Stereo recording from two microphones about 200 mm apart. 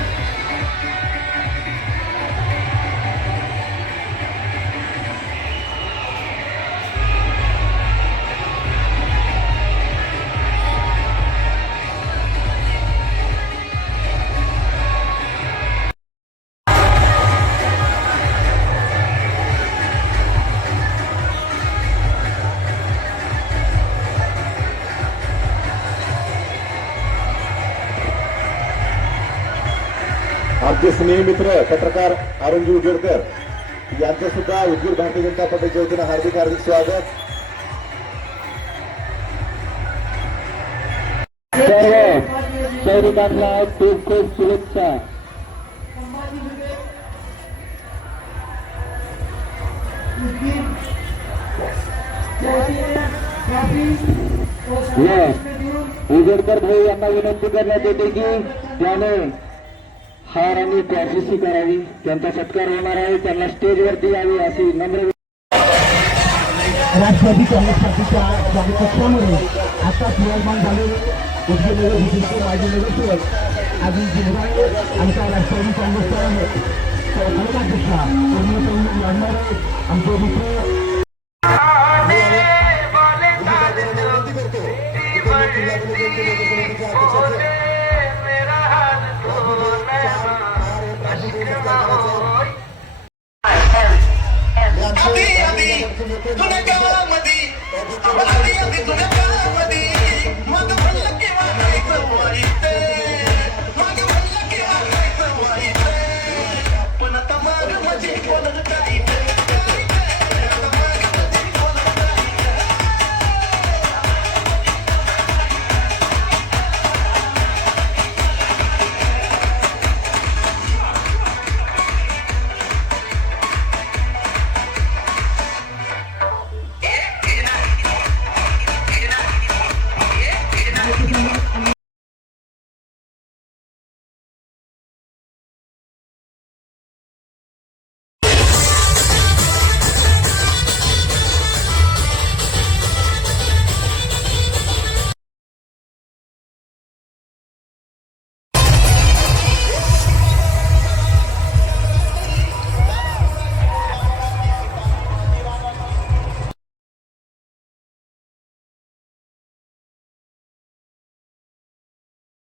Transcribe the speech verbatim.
आमचे स्नेही मित्र पत्रकार अरुणजी उजेडकर यांचं सुद्धा उद्योग भारतीय जनता पार्टीच्या वतीनं हार्दिक हार्दिक स्वागत. सर्व सैनिकांना खूप खूप शुभेच्छा. उजेडकर भाई यांना विनंती करण्यात येते की त्याने हार आणि ट्रॉफी स्वीकारावी. त्यांचा सत्कार होणार आहे. त्यांना स्टेजवरती यावी अशी नम्र. राष्ट्रवादी काँग्रेस पार्टीच्या जागेपक्षामध्ये आता निर्माण झालेले उद्योगनगर विशिष्ट माजी नगरसेवक अजून जिल्हा आमचा राष्ट्रवादी काँग्रेसचा प्रमुखाध्यक्ष लढणार आमचे मित्र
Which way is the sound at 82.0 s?
60° left (ahead or behind).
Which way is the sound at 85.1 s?
60° left (ahead or behind).